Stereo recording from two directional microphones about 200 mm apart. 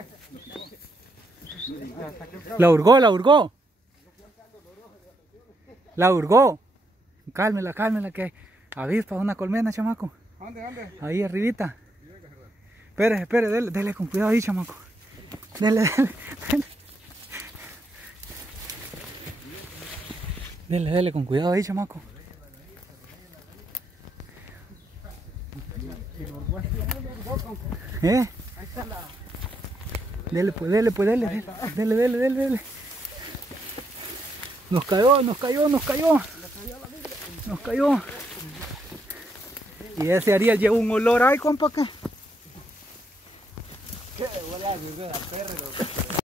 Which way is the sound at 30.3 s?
15° right (ahead or behind).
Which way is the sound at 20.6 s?
30° right (ahead or behind).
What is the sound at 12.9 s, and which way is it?
Speech, 5° right (ahead or behind).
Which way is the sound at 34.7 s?
20° right (ahead or behind).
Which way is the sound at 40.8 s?
5° left (ahead or behind).